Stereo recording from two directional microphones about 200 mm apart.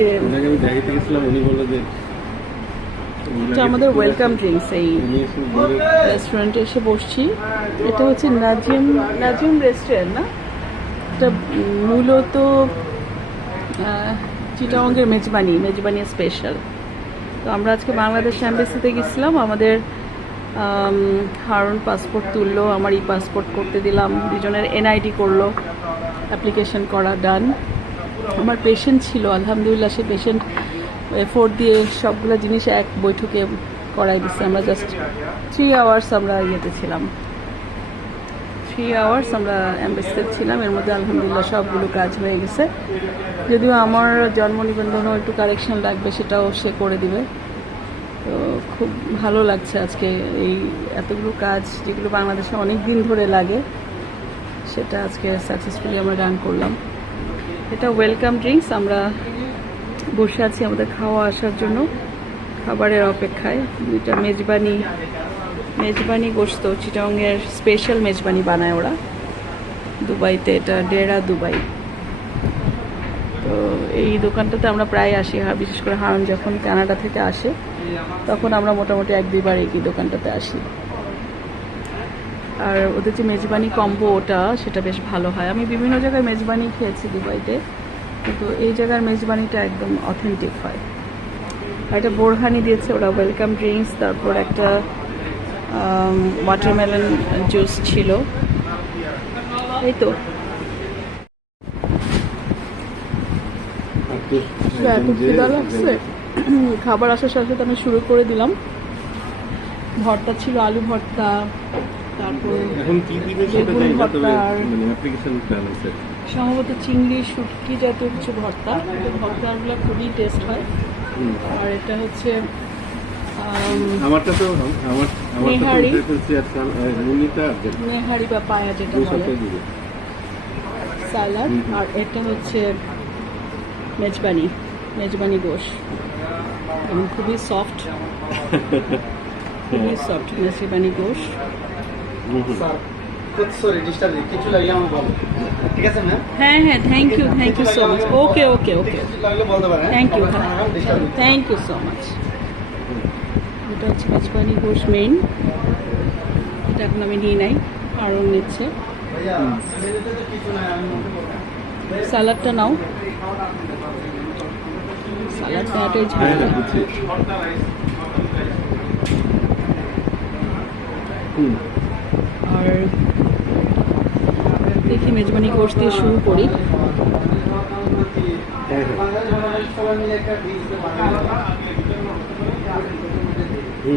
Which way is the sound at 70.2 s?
10° right (ahead or behind).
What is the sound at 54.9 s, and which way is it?
Speech, 15° right (ahead or behind).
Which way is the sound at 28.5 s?
15° right (ahead or behind).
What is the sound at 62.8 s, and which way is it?
Speech, 10° right (ahead or behind).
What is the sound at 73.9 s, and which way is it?
Speech, 5° right (ahead or behind).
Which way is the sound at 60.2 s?
10° right (ahead or behind).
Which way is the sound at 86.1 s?
15° right (ahead or behind).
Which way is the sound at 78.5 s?
15° right (ahead or behind).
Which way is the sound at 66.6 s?
Centre (ahead or behind).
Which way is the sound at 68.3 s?
15° right (ahead or behind).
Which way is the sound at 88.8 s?
15° right (ahead or behind).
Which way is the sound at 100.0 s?
10° right (ahead or behind).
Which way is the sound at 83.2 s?
10° right (ahead or behind).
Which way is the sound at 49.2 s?
20° right (ahead or behind).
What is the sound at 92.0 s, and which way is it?
Speech, 15° right (ahead or behind).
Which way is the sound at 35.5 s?
20° right (ahead or behind).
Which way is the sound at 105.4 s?
20° right (ahead or behind).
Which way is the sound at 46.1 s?
20° right (ahead or behind).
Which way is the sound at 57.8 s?
5° right (ahead or behind).